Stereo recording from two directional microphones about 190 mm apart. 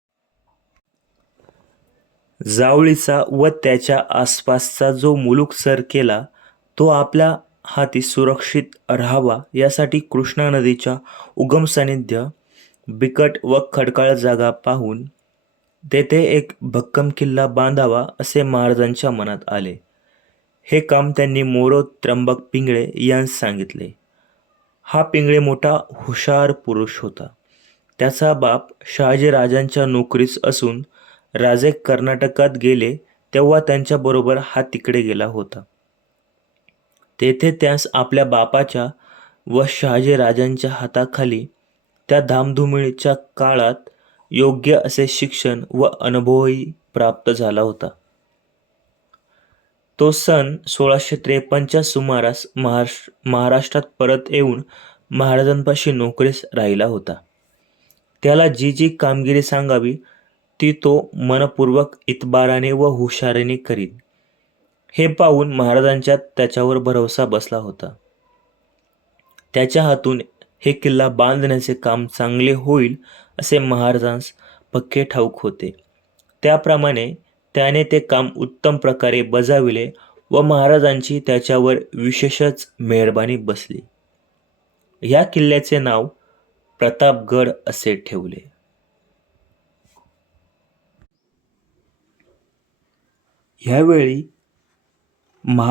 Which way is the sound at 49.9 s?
35° right (ahead or behind).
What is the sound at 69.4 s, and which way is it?
Speech, 35° right (ahead or behind).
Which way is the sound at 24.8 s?
40° right (ahead or behind).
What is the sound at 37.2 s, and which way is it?
Speech, 40° right (ahead or behind).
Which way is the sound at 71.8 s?
35° right (ahead or behind).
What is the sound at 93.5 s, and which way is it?
Speech, 30° right (ahead or behind).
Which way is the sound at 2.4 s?
45° right (ahead or behind).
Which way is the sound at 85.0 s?
35° right (ahead or behind).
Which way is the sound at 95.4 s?
25° right (ahead or behind).